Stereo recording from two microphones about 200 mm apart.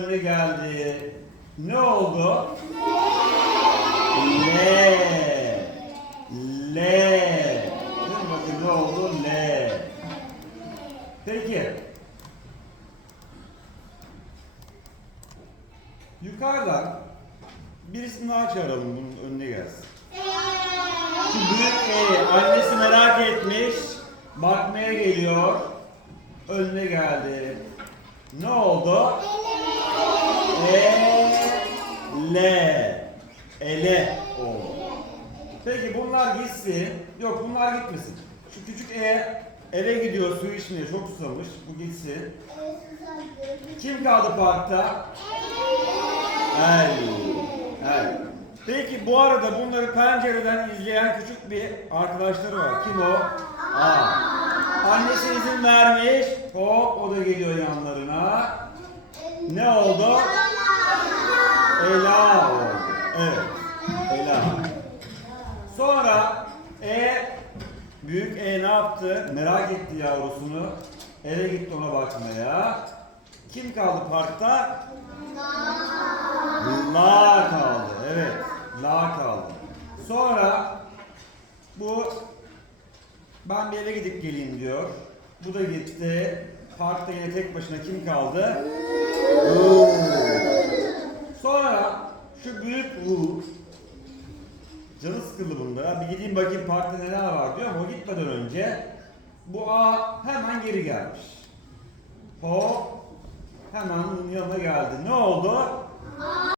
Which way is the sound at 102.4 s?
40° left (ahead or behind).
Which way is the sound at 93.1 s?
45° left (ahead or behind).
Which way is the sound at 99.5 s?
40° left (ahead or behind).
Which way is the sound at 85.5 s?
40° left (ahead or behind).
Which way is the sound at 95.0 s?
45° left (ahead or behind).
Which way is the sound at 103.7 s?
45° left (ahead or behind).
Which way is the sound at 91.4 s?
40° left (ahead or behind).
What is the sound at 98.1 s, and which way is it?
A man's voice, 45° left (ahead or behind).